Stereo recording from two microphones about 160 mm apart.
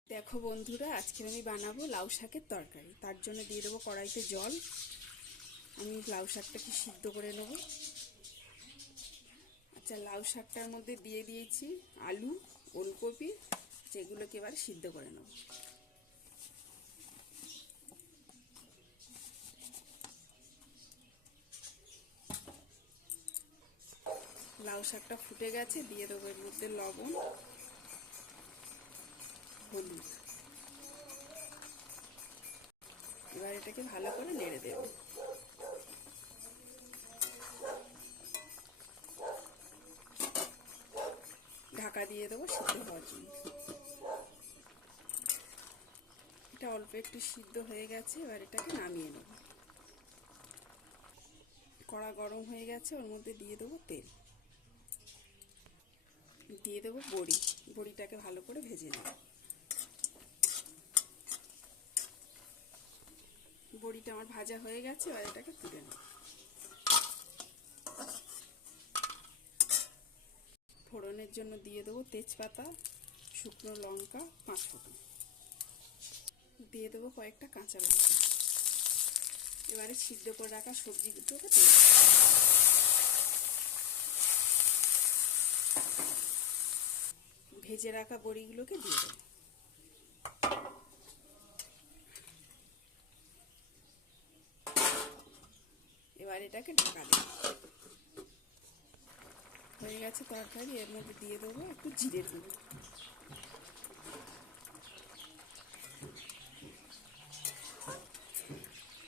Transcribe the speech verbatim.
দেখো বন্ধুরা, আজকে আমি বানাবো লাউ শাকের তরকারি। তার জন্য দিয়ে দেবো কড়াইতে জল। আমি লাউ শাকটাকে সিদ্ধ করে নেব। আচ্ছা, লাউ শাকটার মধ্যে দিয়ে দিয়েছি আলু, ওলকপি, যেগুলোকে এবার সিদ্ধ করে নেব। লাউ শাকটা ফুটে গেছে, দিয়ে দেবো এর মধ্যে লবণ, হলুদ। এবার এটাকে ভালো করে নেড়ে দেব। ঢাকা দিয়ে দেবো সিদ্ধ হওয়ার জন্য। এটা অল্প একটু সিদ্ধ হয়ে গেছে, এবার এটাকে নামিয়ে নেব। কড়া গরম হয়ে গেছে, ওর মধ্যে দিয়ে দেবো তেল, দিয়ে দেবো বড়ি। বড়িটাকে ভালো করে ভেজে নেব। বড়িটা আমার ভাজা হয়ে গেছে, এবার এটাকে তুলে নেব। ফোড়নের জন্য দিয়ে দেবো তেজপাতা, শুকনো লঙ্কা, পাঁচ ফোড়ন, দিয়ে দেবো কয়েকটা কাঁচা লঙ্কা। এবারে সিদ্ধ করে রাখা সবজিগুলোকে তুলে দেব। ভেজে রাখা বড়িগুলোকে দিয়ে দেব। এবার এটাকে ঢাকা দেব। হয়ে গেছে তরকারি। এর মধ্যে দিয়ে দেবো একটু জিরের গুঁড়ো,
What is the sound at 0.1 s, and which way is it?
Speech, 60° left (ahead or behind).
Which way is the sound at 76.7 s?
65° left (ahead or behind).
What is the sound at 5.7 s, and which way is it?
Speech, 70° left (ahead or behind).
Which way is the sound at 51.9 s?
90° left.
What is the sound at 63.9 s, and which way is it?
Speech, 85° left.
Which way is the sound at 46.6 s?
80° left.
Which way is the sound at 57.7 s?
75° left (ahead or behind).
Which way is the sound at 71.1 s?
65° left (ahead or behind).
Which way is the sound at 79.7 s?
65° left (ahead or behind).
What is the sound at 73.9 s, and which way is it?
Speech, 70° left (ahead or behind).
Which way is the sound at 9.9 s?
70° left (ahead or behind).